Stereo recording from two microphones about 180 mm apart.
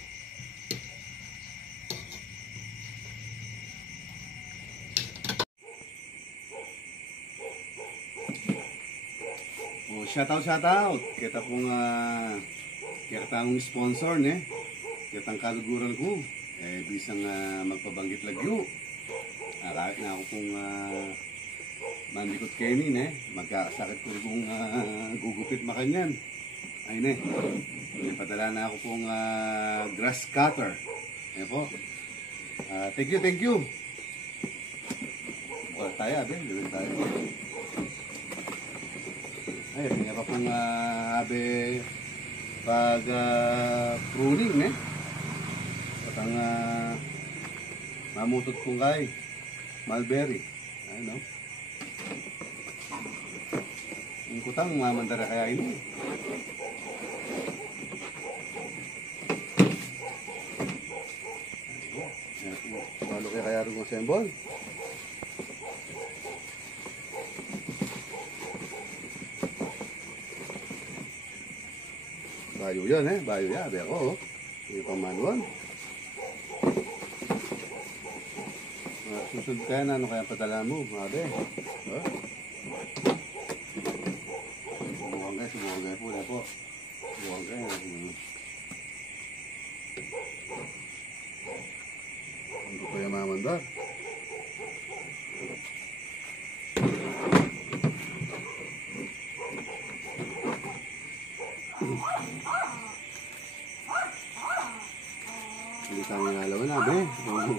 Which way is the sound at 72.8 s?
10° left (ahead or behind).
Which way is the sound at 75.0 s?
15° left (ahead or behind).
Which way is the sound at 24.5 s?
20° left (ahead or behind).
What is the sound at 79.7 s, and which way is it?
Speech, 15° left (ahead or behind).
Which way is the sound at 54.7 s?
20° left (ahead or behind).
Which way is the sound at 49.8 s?
20° left (ahead or behind).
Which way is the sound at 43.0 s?
20° left (ahead or behind).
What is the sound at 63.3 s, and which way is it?
Speech, 10° left (ahead or behind).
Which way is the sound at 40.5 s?
20° left (ahead or behind).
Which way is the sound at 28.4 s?
25° left (ahead or behind).